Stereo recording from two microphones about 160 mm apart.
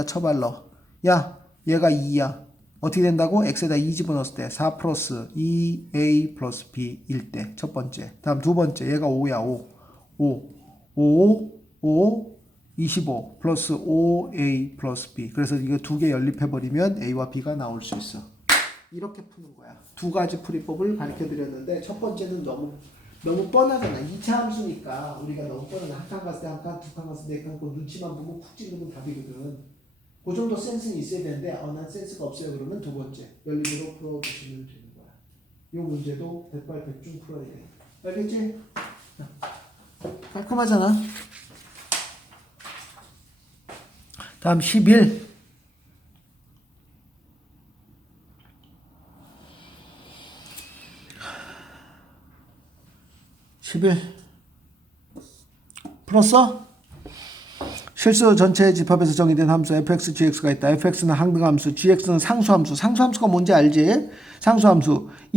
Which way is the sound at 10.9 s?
15° left (ahead or behind).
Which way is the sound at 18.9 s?
20° left (ahead or behind).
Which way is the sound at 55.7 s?
50° right (ahead or behind).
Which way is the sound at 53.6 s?
30° right (ahead or behind).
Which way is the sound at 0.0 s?
20° left (ahead or behind).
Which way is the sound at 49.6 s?
30° left (ahead or behind).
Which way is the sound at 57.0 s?
20° right (ahead or behind).